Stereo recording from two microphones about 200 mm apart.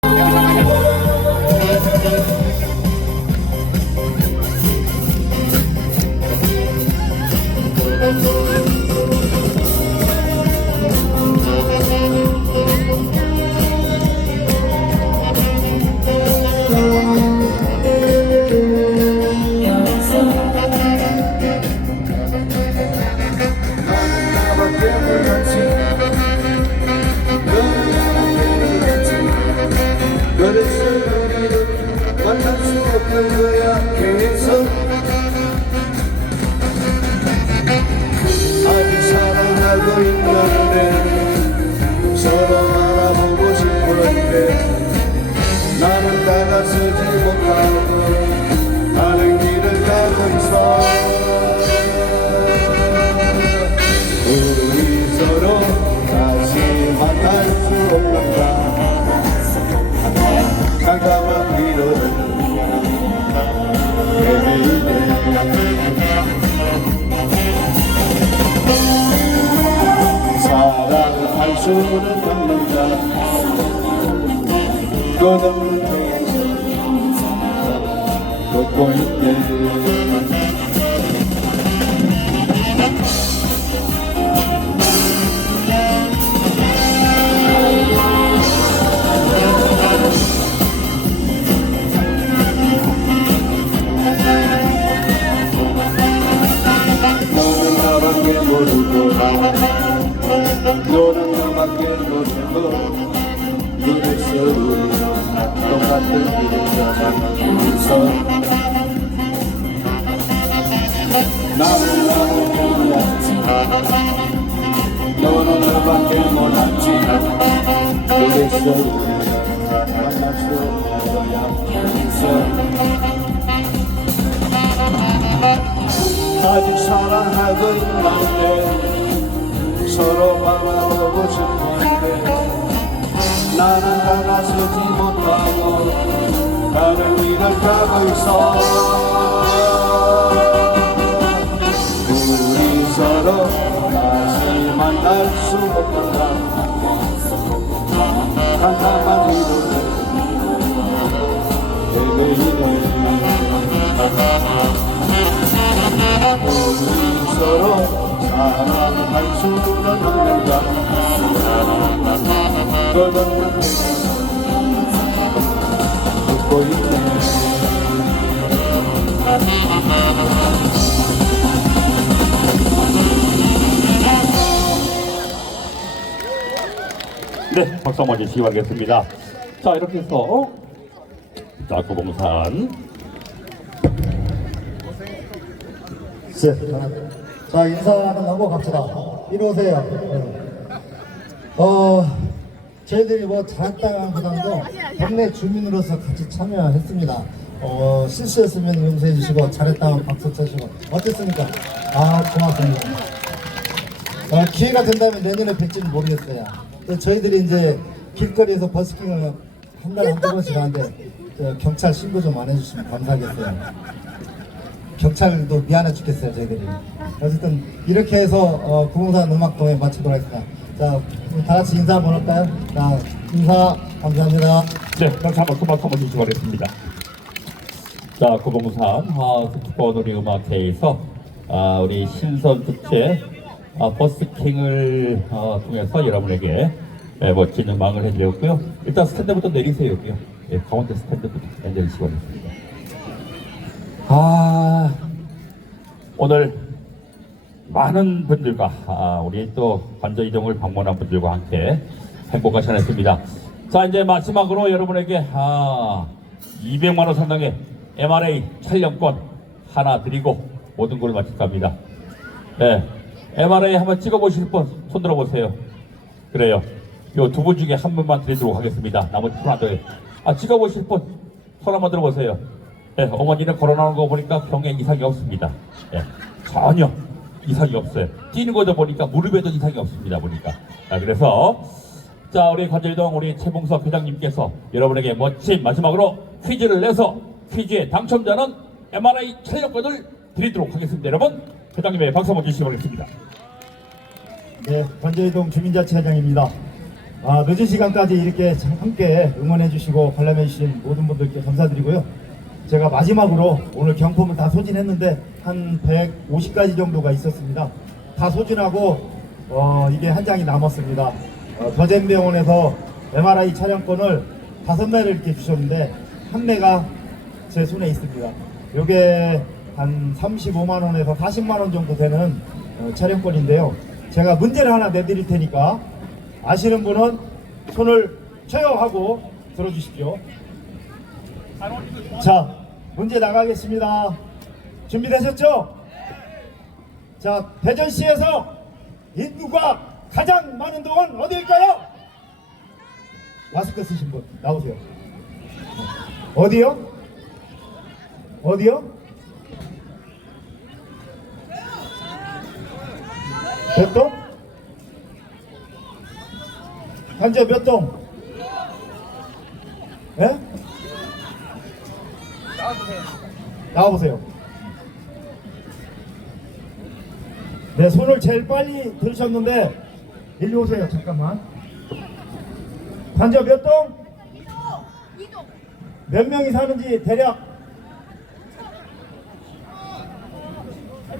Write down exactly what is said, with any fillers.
아직 사랑하고 있는데 서로 알아보고 싶은데 나는 다가서지 못하고 다른 길을 가고 있어. 우리 서로 다시 만날 수 없는가. 잠깐만 미뤄둔 사랑할 수는 없는가. 끝없는 걷고 있네. 너는 나밖에 모르고 그래서 우리는 똑같은 길을 걸어가면서 나는 나밖에 몰랐지. 너는 나밖에 몰랐지. 그래서 우리는 만날 수 없는 거야. 아직 사랑하고 있는데 서로 바라보고 싶은데 나는 다가서지 못하고 다른 길을 가고 있어. 우리 서로 다시 만날 수 없는가. 하나만 이루네 베베이네. 우리 서로 사랑할 수는 없는가. 끝없는 듣고 있네. 네, 박수 한번 주시기 바라겠습니다. 자, 이렇게 해서 자, 고봉산 자, 인사는 하고 갑시다. 이리 오세요. 어 저희들이 뭐 잘했다기보다도 동네 주민으로서 같이 참여했습니다. 어 실수였으면 용서해 주시고 잘했다고 박수 쳐주시고 어땠습니까? 아 고맙습니다. 어, 기회가 된다면 내년에 뵐지는 모르겠어요. 저희들이 이제 길거리에서 버스킹을 한 달에 한두 번씩 하는데 경찰 신고 좀 안 해주시면 감사하겠어요. 경찰도 미안해 죽겠어요 저희들이. 어쨌든 이렇게 해서 어, 구봉산 음악동에 마치도록 하겠습니다. 자, 다 같이 인사 한번 할까요? 자, 인사 감사합니다. 네, 감사 한번 그만 한번 주시기 바라겠습니다. 자, 구봉산 하스쿠버놀이 음악회에서 아, 우리 신선 주최 아, 버스킹을 아, 통해서 여러분에게 네, 멋진 음악을 해드렸고요. 일단 스탠드부터 내리세요. 여기요. 네, 가운데 스탠드부터 내리시기 바랍니다. 아, 오늘 많은 분들과 아, 우리 또 관저이동을 방문한 분들과 함께 행복한 시간이었습니다. 자, 이제 마지막으로 여러분에게 아, 이백만 원 상당의 엠알에이 촬영권 하나 드리고 모든 걸 마칠까 합니다. 네, 엠알에이 한번 찍어보실 분 손 들어보세요. 그래요. 요 두 분 중에 한 분만 드리도록 하겠습니다. 나머지 손 안 들어요. 아, 찍어보실 분 손 한번 들어보세요. 네, 어머니는 걸어나오는 거 보니까 병에 이상이 없습니다. 네, 전혀 이상이 없어요. 뛰는 거도 보니까 무릎에도 이상이 없습니다. 보니까. 자, 그래서 자, 우리 관저이동 우리 최봉석 회장님께서 여러분에게 멋진 마지막으로 퀴즈를 내서 퀴즈의 당첨자는 엠알에이 촬영권을 드리도록 하겠습니다. 여러분, 회장님의 박수 한번 주시기 바라겠습니다. 네, 관저이동 주민자치회장입니다. 아, 늦은 시간까지 이렇게 함께 응원해 주시고 관람해 주신 모든 분들께 감사드리고요. 제가 마지막으로 오늘 경품을 다 소진했는데 한 백오십 가지 정도가 있었습니다. 다 소진하고 어, 이게 한 장이 남았습니다. 어, 더젠병원에서 엠알에이 촬영권을 다섯 매를 이렇게 주셨는데 한 매가 제 손에 있습니다. 요게 한 삼십오만 원에서 사십만 원 정도 되는 어, 촬영권인데요. 제가 문제를 하나 내드릴 테니까 아시는 분은 손을 쳐요 하고 들어주십시오. 자, 문제 나가겠습니다. 준비되셨죠? 자, 대전시에서 인구가 가장 많은 동은 어디일까요? 마스크 쓰신 분 나오세요. 어디요? 어디요? 몇 동? 현재 몇 동? 예? 나와보세요. 나와보세요. 네, 손을 제일 빨리 들으셨는데 일리 오세요. 잠깐만. 관저 몇 동? 이 동. 몇 명이 사는지 대략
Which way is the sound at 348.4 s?
40° left (ahead or behind).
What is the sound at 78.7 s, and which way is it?
Music, 30° left (ahead or behind).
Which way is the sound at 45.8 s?
50° left (ahead or behind).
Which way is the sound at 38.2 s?
50° left (ahead or behind).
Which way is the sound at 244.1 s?
25° left (ahead or behind).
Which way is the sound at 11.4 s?
35° left (ahead or behind).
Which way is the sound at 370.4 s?
45° left (ahead or behind).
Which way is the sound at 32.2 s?
60° left (ahead or behind).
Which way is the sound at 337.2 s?
35° left (ahead or behind).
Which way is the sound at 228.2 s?
30° left (ahead or behind).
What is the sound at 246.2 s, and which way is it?
A man's voice, 25° left (ahead or behind).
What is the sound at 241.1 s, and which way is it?
A man's voice, 25° left (ahead or behind).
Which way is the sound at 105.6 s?
30° left (ahead or behind).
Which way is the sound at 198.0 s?
35° left (ahead or behind).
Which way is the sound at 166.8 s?
30° left (ahead or behind).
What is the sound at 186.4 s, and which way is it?
Speech, 40° left (ahead or behind).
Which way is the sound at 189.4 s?
40° left (ahead or behind).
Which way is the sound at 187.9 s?
45° left (ahead or behind).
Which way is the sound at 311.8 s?
35° left (ahead or behind).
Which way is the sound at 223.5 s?
30° left (ahead or behind).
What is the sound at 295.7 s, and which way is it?
Speech, 30° left (ahead or behind).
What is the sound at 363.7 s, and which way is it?
A man's voice, 35° left (ahead or behind).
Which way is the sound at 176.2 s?
50° right (ahead or behind).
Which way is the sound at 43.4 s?
55° left (ahead or behind).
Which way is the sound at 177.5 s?
30° left (ahead or behind).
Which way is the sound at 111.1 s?
30° left (ahead or behind).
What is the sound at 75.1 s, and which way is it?
Music, 30° left (ahead or behind).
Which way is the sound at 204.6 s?
30° left (ahead or behind).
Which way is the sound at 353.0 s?
55° left (ahead or behind).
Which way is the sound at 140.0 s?
30° left (ahead or behind).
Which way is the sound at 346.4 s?
35° left (ahead or behind).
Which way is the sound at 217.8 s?
35° left (ahead or behind).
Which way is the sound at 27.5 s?
60° left (ahead or behind).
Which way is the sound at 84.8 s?
30° left (ahead or behind).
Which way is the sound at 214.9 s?
30° left (ahead or behind).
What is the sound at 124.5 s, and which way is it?
Music, 30° left (ahead or behind).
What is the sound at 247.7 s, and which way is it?
A man's voice, 25° left (ahead or behind).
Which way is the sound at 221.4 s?
35° left (ahead or behind).